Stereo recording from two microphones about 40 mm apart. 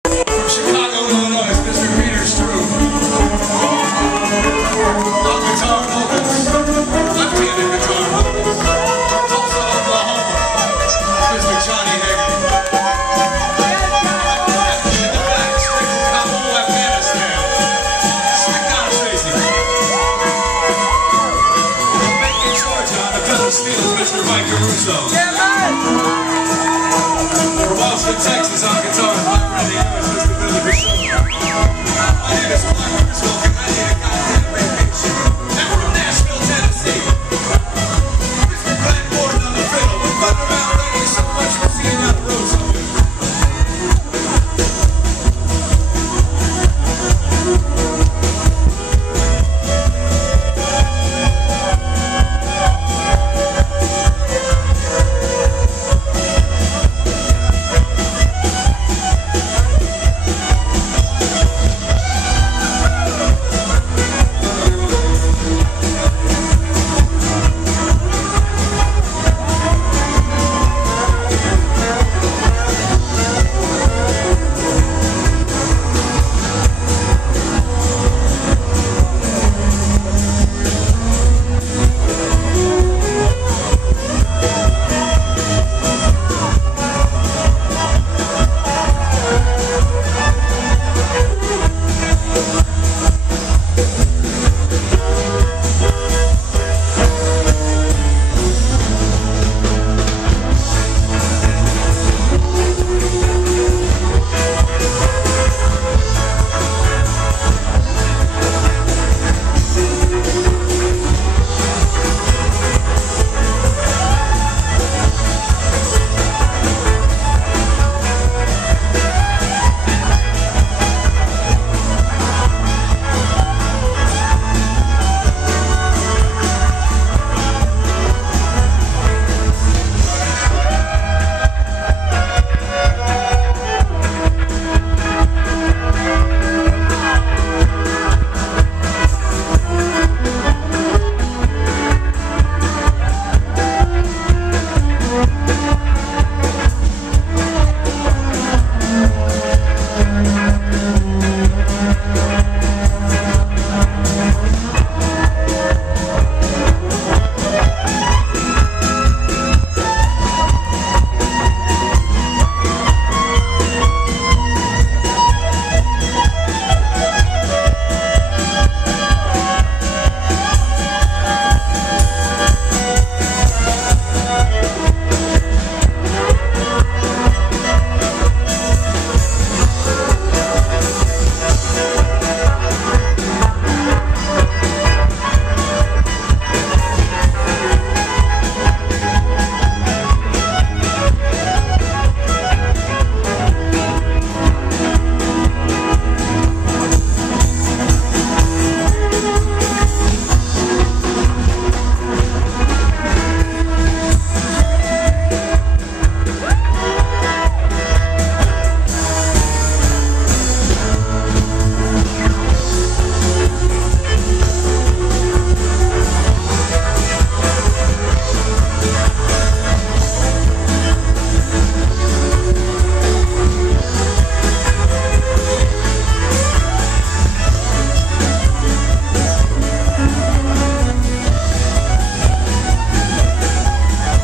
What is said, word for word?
From Chicago, Illinois, Mister Peter Struve. On guitar vocals, left-handed guitar vocals. Tulsa, Oklahoma, Mister Johnny Haggerty. In the back, straight from Kabul, Afghanistan, Slick Don Tracy. From Macon, Georgia, on the pedal steel, Mister Mike Caruso. Yeah, man! From Austin, Texas, on guitar and hot ready, Mister Billy Bishop. My name is Clark Griswold, and I need a goddamn vacation. And from Nashville, Tennessee, Mister Glenn Gordon on the fiddle. We're running around, thank you so much for seeing you on the road somewhere.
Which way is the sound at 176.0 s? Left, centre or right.
Right.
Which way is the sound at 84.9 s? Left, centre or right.
Right.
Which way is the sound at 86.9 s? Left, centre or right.
Right.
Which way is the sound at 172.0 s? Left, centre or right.
Right.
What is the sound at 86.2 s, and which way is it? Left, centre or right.
Music, left.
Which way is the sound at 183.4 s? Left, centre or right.
Right.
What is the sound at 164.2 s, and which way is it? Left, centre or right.
Music, right.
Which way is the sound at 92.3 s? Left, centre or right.
Right.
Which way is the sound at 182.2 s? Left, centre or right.
Left.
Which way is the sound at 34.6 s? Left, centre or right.
Centre.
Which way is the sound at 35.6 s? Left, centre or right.
Right.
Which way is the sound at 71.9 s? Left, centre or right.
Right.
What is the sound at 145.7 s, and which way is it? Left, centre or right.
Music, right.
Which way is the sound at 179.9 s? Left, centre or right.
Centre.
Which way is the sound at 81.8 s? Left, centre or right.
Right.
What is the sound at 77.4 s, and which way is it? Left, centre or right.
Music, right.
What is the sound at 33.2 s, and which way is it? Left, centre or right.
Music, centre.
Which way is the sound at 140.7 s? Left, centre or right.
Right.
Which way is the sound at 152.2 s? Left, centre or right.
Right.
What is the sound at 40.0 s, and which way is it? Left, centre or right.
Music, right.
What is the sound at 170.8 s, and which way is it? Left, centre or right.
Music, right.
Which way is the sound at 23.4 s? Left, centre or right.
Right.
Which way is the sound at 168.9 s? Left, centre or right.
Centre.